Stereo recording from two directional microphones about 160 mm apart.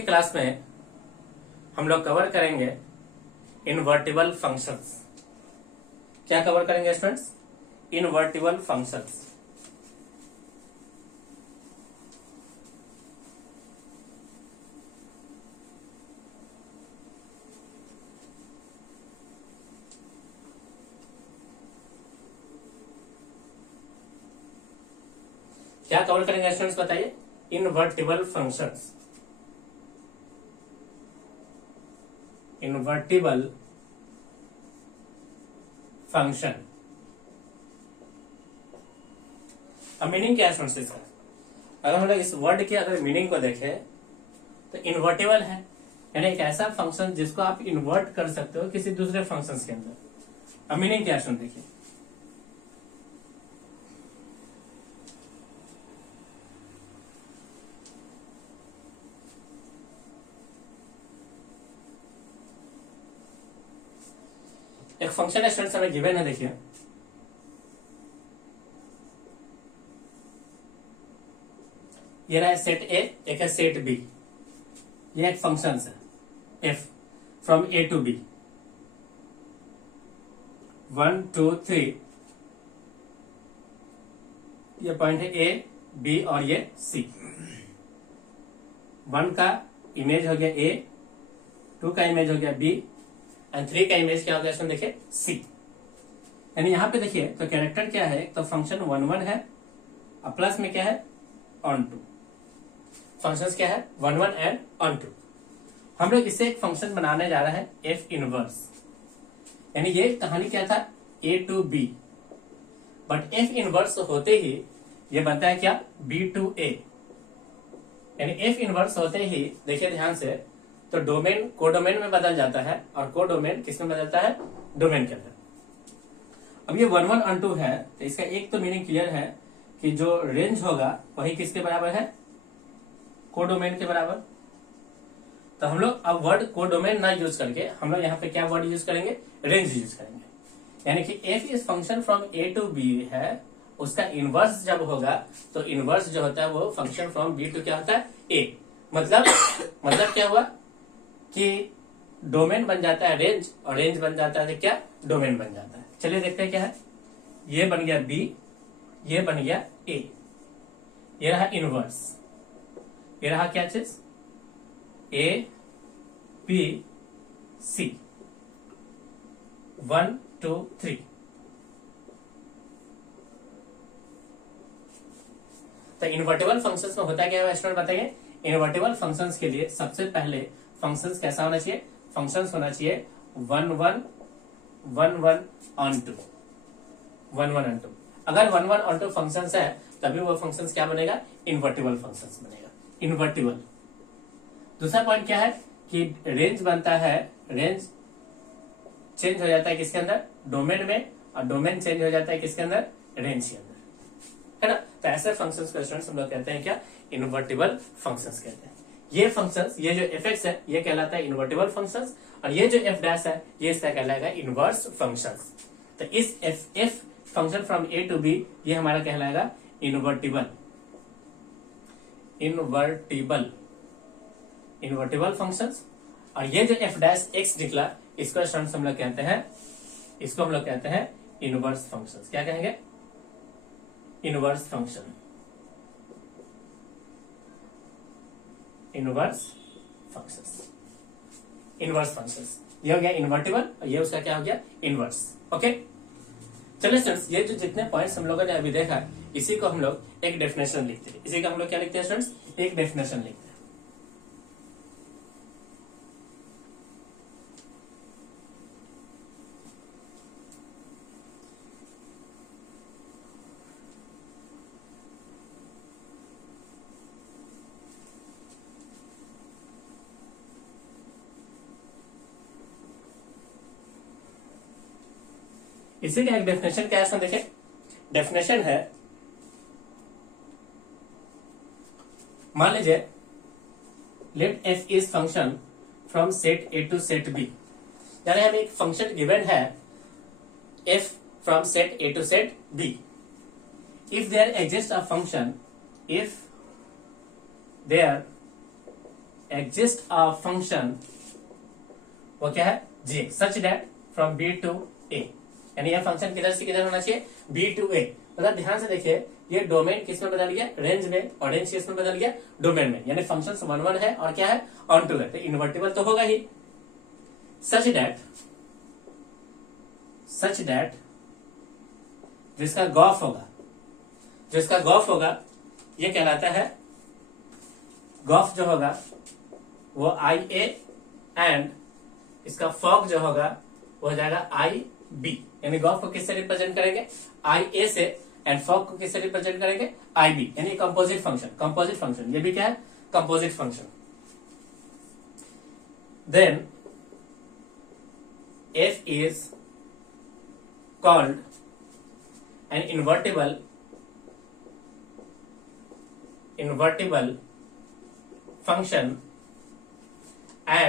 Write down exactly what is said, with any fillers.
Class में हम लोग कवर करेंगे इनवर्टिबल फंक्शंस। क्या कवर करेंगे स्टूडेंट्स? Invertible functions. क्या कवर करेंगे स्टूडेंट्स बताइए? Invertible functions. इनवर्टिबल फंक्शन अब मीनिंग क्या है स्टूडेंट्स इसका? अगर हम लोग इस वर्ड के अगर मीनिंग को देखें तो इनवर्टिबल है, यानी एक ऐसा फंक्शन जिसको आप इन्वर्ट कर सकते हो किसी दूसरे फंक्शन के अंदर। अब मीनिंग क्या है स्टूडेंट देखिए, एक फंक्शन है स्टूडेंट्स हमें गिवन है, देखिए ये रहा है सेट ए, एक है सेट बी। ये एक फंक्शन है F from A to be, one two three, ये पॉइंट है ए बी और ये सी। वन का इमेज हो गया ए, टू का इमेज हो गया बी एंड थ्री का इमेज क्या हो गया? देखिए सी। यानी यहां पे देखिए तो कैरेक्टर क्या है? तो फंक्शन वन वन है और प्लस में क्या है? On to. फंक्शंस क्या है? One one and on to. हम लोग इससे एक फंक्शन बनाने जा रहे हैं एफ इनवर्स। यानी ये कहानी क्या था? ए to be, but F inverse होते ही ये बनता है क्या? बी टू ए। यानी एफ इनवर्स होते ही देखिए ध्यान से तो डोमेन कोडोमेन में बदल जाता है और कोडोमेन किस में बदलता है? डोमेन के अंदर। अब ये वन वन ऑन टू है तो इसका एक तो मीनिंग क्लियर है कि जो रेंज होगा वही किसके बराबर है? कोडोमेन के बराबर। तो हम लोग अब वर्ड कोडोमेन ना यूज करके हम लोग यहाँ पे क्या वर्ड यूज करेंगे? रेंज यूज करेंगे। यानी कि F is function from A to be है, उसका इनवर्स जब होगा तो इनवर्स जो होता है वो फंक्शन फ्रॉम बी टू क्या होता है? ए। मतलब मतलब क्या हुआ कि डोमेन बन जाता है रेंज और रेंज बन जाता है क्या? डोमेन बन जाता है। चलिए देखते हैं क्या है। ये बन गया बी, ये बन गया ए, ये रहा इनवर्स, ये रहा क्या चीज? A B C, one two three. तो इन्वर्टिबल फंक्शंस में होता क्या है स्टूडेंट बताइए? इन्वर्टिबल फंक्शंस के लिए सबसे पहले फंक्शंस कैसा होना चाहिए? फंक्शंस होना चाहिए one one one one on to, one one on to. अगर one one on two functions है तभी वो फंक्शंस क्या बनेगा? इन्वर्टिबल फंक्शंस बनेगा। इन्वर्टिबल दूसरा पॉइंट क्या है कि रेंज बनता है, रेंज चेंज हो जाता है किसके अंदर, डोमेन में, और डोमेन चेंज हो जाता है किसके अंदर, रेंज के अंदर, है ना। तो ऐसे फंक्शंस को स्टूडेंट्स हम लोग कहते हैं क्या, इन्वर्टिबल फंक्शंस कहते हैं। ये फंक्शंस, ये जो एफ एक्स है ये कहलाता है इन्वर्टिबल फंक्शंस, और ये जो एफ डैश है ये इसका कहलाएगा इनवर्स फंक्शंस। तो इस F F function from A to be ये हमारा कहलाएगा इन्वर्टिबल, इन्वर्टिबल इन्वर्टिबल फंक्शंस। और ये जो एफ डैश एक्स निकला इसको स्टूडेंट्स हम लोग कहते हैं, इसको हम लोग कहते हैं इनवर्स फंक्शंस। क्या कहेंगे, inverse function, inverse functions, inverse functions. ये हो गया इन्वर्टिबल और ये उसका क्या हो गया, इनवर्स। ओके, चलिए स्टूडेंट्स ये जो जितने पॉइंट्स हम लोगों ने अभी देखा इसी को हम लोग एक डेफिनेशन लिखते हैं। इसी का हम लोग क्या लिखते हैं स्टूडेंट्स, एक डेफिनेशन लिखते हैं। इसी का एक डेफिनेशन क्या है इसमें देखें, डेफिनेशन है, मान लीजिए late F is function from set A to set B, यानी हमें एक फंक्शन गिवन है F from set A to set B. If there exist a function, if there exist a function, वो क्या है, जी, such that from B to ए, यानी यह function किधर से किधर होना चाहिए, बी टू ए। मतलब ध्यान से देखिए ये डोमेन किसमें बदल गया, रेंज में, और रेंज किसमें बदल गया, डोमेन में, यानी फंक्शन वन वन है और क्या है, ऑन टू है, तो इन्वर्टिबल तो होगा ही। सच दैट, सच दैट जिसका गॉफ होगा, जिसका गॉफ होगा ये कहलाता है, गॉफ जो होगा वो आई ए, एंड इसका फॉग जो होगा वो हो जाएगा आई बी, यानी गॉफ को किससे रिप्रेजेंट करेंगे, आई ए से, एंड फॉग को किससे रिप्रेजेंट करेंगे, आई बी, यानी कंपोजिट फंक्शन, कंपोजिट फंक्शन, ये भी क्या है, composite function. Then F is called an invertible, invertible function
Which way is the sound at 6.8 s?
30° right (ahead or behind).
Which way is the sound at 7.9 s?
15° right (ahead or behind).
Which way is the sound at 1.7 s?
10° right (ahead or behind).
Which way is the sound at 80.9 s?
25° right (ahead or behind).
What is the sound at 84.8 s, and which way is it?
Speech, 15° right (ahead or behind).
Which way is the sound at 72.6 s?
35° right (ahead or behind).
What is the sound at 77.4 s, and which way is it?
Speech, 20° right (ahead or behind).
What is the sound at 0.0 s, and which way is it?
Speech, 10° right (ahead or behind).